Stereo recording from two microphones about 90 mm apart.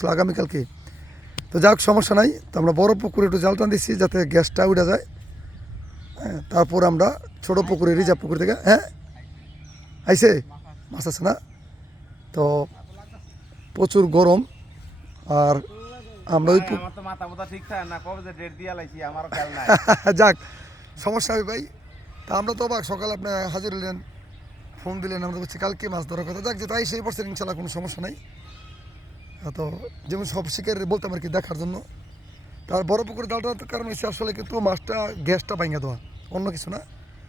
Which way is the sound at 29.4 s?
40° right (ahead or behind).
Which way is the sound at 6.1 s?
40° right (ahead or behind).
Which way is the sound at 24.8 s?
35° right (ahead or behind).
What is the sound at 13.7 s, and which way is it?
Speech, 55° right (ahead or behind).